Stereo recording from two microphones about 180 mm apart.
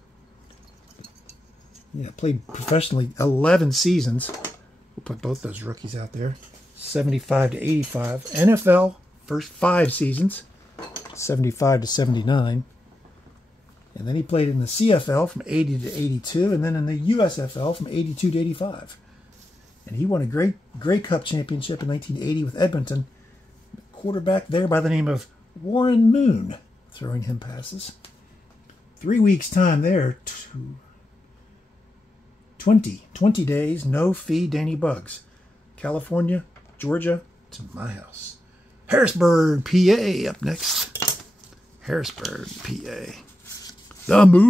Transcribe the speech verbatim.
Yeah, played professionally eleven seasons. We'll put both those rookies out there. seventy-five to eighty-five. N F L, first five seasons. seventy-five to seventy-nine. And then he played in the C F L from eighty to eighty-two, and then in the U S F L from eighty-two to eighty-five. And he won a great Grey Cup championship in nineteen eighty with Edmonton. A quarterback there by the name of Warren Moon, throwing him passes. Three weeks' time there, two, twenty, twenty days, no fee, Danny Buggs. California, Georgia, to my house. Harrisburg, P A up next. Harrisburg, P A. The move.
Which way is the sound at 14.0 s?
30° left (ahead or behind).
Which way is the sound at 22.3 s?
25° left (ahead or behind).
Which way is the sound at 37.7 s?
10° right (ahead or behind).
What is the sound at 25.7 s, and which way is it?
Speech, 30° left (ahead or behind).